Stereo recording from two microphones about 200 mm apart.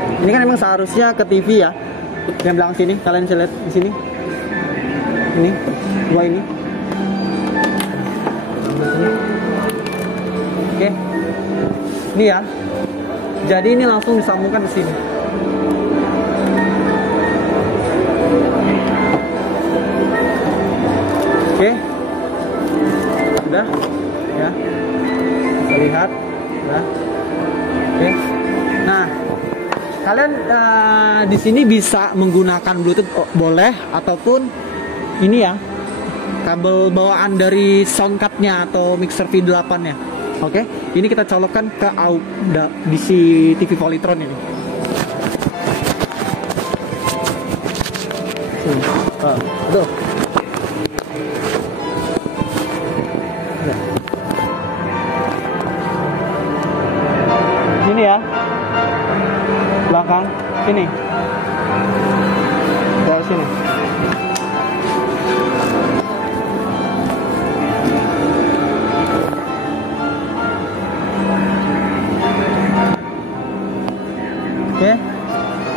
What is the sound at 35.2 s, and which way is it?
Speech, 35° left (ahead or behind).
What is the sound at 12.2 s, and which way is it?
Speech, 55° left (ahead or behind).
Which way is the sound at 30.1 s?
65° left (ahead or behind).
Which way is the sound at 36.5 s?
60° left (ahead or behind).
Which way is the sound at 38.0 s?
60° left (ahead or behind).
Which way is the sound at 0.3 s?
65° left (ahead or behind).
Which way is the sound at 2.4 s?
65° left (ahead or behind).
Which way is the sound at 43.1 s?
40° left (ahead or behind).